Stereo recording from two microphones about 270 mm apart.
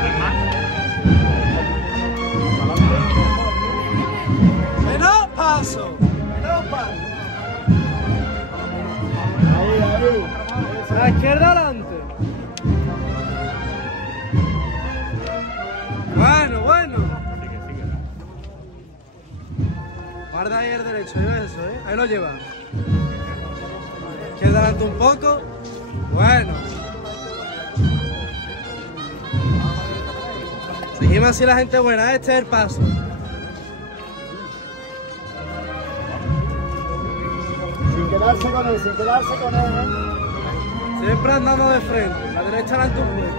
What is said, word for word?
Menor paso. Menor paso. Ahí, ahí. La izquierda adelante. Bueno, bueno. Sigue, sigue. Guarda ahí el derecho, yo eso, ¿eh? Ahí lo lleva. Izquierda adelante un poco. Bueno. Seguimos así la gente buena, este es el paso. Sin quedarse con él, sin quedarse con él, ¿eh? Siempre andando de frente, la derecha adelante un poco.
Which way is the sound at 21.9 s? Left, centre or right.
Left.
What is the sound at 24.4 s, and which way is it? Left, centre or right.
Speech, left.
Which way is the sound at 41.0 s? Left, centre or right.
Left.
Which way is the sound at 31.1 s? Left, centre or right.
Left.